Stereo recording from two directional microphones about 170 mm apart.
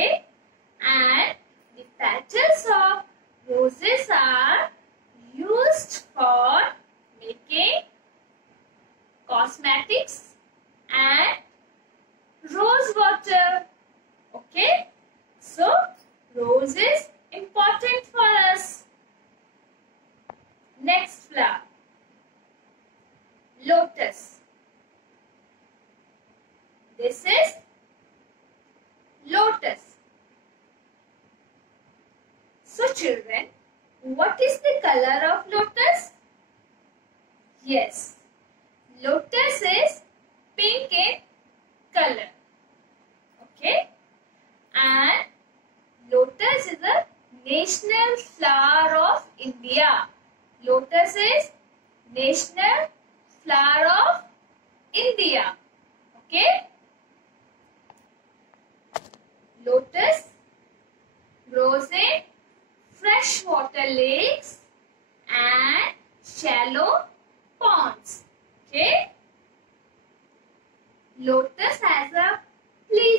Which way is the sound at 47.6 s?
15° right (ahead or behind).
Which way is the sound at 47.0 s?
10° right (ahead or behind).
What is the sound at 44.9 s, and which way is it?
A woman's voice, 45° right (ahead or behind).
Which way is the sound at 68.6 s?
15° right (ahead or behind).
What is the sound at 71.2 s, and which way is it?
A woman's voice, 15° right (ahead or behind).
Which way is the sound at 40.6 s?
50° right (ahead or behind).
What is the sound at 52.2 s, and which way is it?
Speech, 15° right (ahead or behind).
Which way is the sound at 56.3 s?
15° right (ahead or behind).